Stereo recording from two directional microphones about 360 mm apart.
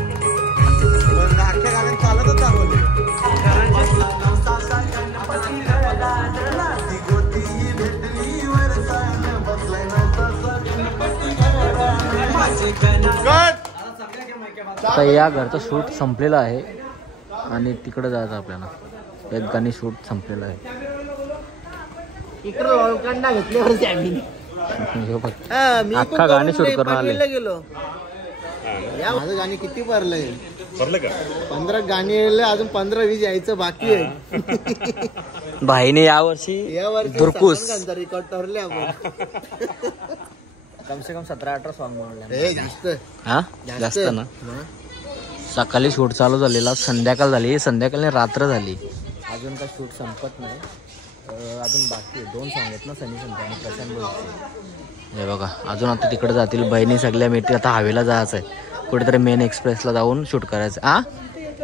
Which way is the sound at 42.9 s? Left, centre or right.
Centre.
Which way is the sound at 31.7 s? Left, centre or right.
Centre.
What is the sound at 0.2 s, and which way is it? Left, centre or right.
Music, right.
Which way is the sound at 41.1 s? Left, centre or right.
Centre.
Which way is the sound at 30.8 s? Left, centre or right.
Left.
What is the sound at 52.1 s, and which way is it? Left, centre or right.
Speech, centre.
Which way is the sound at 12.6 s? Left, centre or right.
Centre.